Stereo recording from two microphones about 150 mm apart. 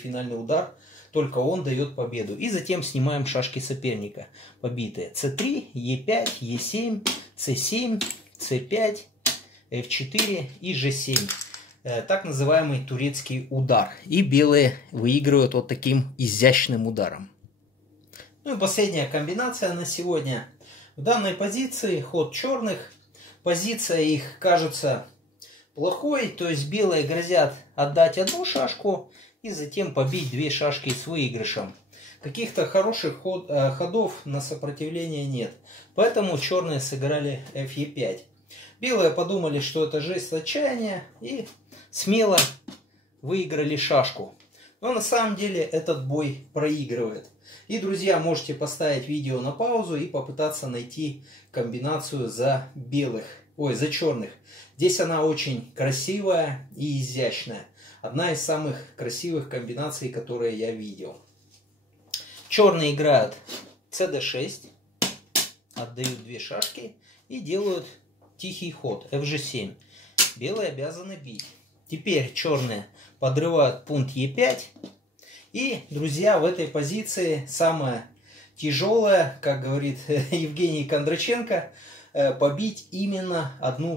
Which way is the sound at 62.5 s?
50° left (ahead or behind).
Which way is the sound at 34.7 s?
55° left (ahead or behind).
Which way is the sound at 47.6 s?
70° left (ahead or behind).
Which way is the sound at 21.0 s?
55° left (ahead or behind).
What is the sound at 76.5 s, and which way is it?
Speech, 55° left (ahead or behind).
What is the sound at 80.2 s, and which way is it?
Speech, 55° left (ahead or behind).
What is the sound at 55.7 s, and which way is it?
Speech, 70° left (ahead or behind).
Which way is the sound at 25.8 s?
65° left (ahead or behind).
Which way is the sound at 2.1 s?
50° left (ahead or behind).